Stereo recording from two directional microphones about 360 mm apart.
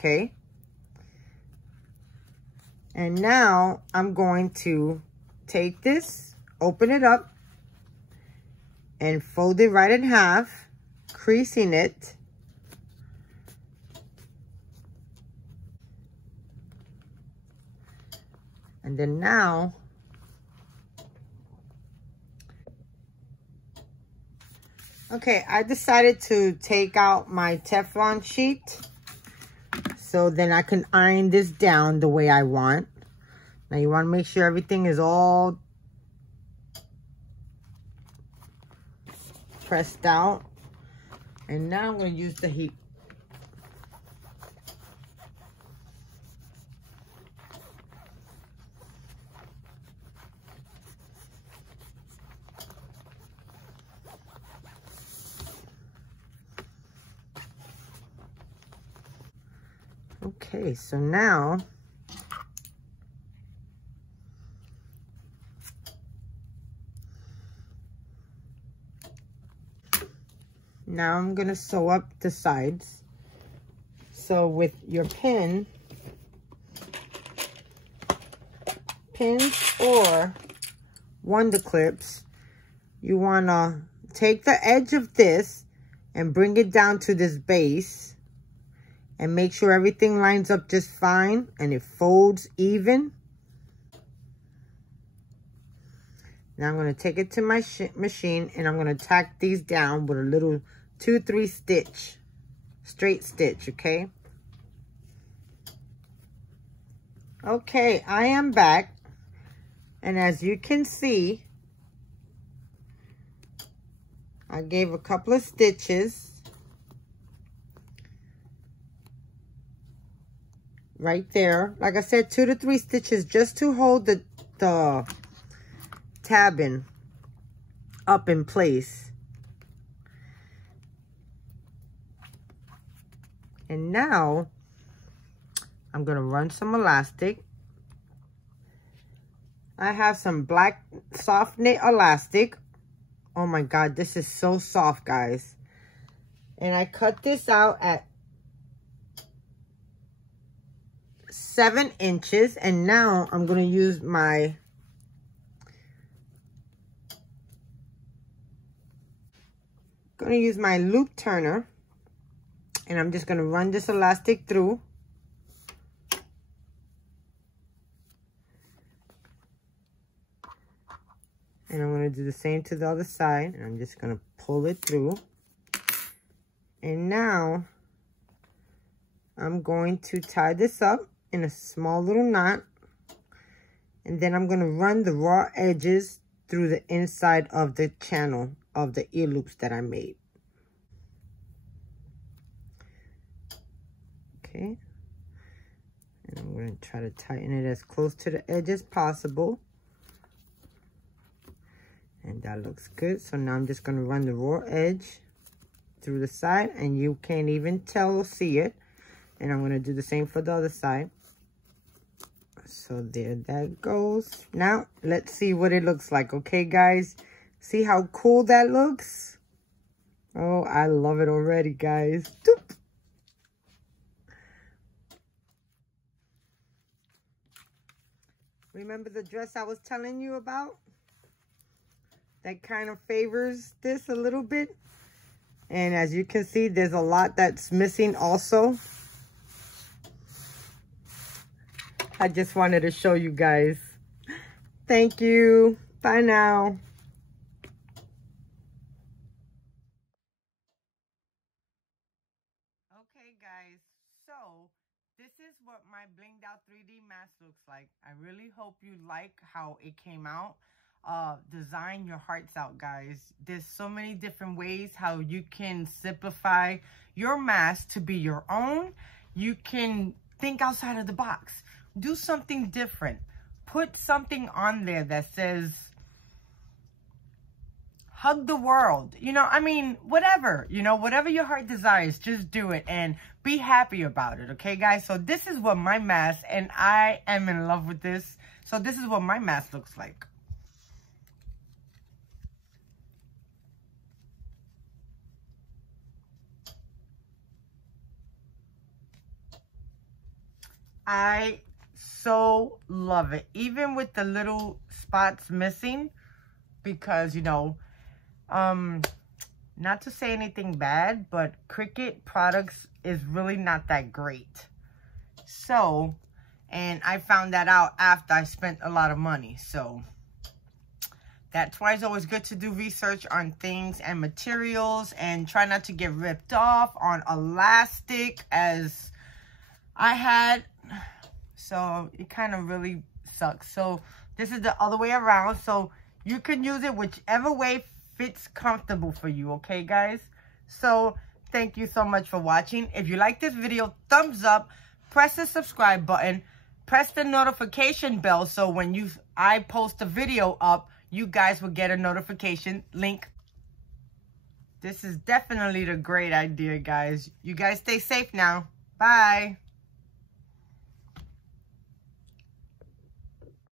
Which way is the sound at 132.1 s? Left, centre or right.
Centre.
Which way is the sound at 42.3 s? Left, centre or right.
Left.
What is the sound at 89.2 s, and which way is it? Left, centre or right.
Speech, centre.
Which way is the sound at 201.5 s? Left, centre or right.
Centre.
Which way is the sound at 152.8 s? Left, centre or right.
Centre.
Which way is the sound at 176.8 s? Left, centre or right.
Centre.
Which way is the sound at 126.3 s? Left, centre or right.
Centre.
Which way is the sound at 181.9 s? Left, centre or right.
Centre.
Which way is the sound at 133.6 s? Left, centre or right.
Centre.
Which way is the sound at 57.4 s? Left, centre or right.
Centre.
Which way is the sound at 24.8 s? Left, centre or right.
Centre.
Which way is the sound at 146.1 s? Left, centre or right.
Centre.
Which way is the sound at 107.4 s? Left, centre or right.
Centre.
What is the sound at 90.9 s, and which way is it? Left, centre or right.
Speech, centre.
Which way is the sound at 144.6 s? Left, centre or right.
Centre.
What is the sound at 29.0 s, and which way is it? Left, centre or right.
Speech, centre.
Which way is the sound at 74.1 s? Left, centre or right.
Right.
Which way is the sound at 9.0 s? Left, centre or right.
Centre.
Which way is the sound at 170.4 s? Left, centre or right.
Centre.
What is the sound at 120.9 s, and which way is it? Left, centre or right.
Speech, centre.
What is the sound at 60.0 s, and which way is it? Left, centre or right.
Speech, centre.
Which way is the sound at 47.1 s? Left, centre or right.
Centre.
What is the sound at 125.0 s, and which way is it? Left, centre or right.
Speech, centre.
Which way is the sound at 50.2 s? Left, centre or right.
Centre.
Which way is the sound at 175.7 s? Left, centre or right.
Centre.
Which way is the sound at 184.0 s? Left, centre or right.
Centre.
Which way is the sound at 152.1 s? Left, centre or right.
Centre.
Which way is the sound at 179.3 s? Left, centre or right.
Centre.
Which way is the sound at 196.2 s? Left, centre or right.
Centre.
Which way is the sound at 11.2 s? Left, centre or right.
Centre.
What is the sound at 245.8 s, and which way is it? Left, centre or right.
Speech, centre.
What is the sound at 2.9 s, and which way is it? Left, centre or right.
Speech, centre.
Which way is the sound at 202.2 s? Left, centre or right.
Centre.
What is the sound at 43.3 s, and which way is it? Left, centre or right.
Zipper, centre.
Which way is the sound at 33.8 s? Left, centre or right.
Centre.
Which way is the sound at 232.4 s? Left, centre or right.
Centre.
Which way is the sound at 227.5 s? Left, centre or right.
Centre.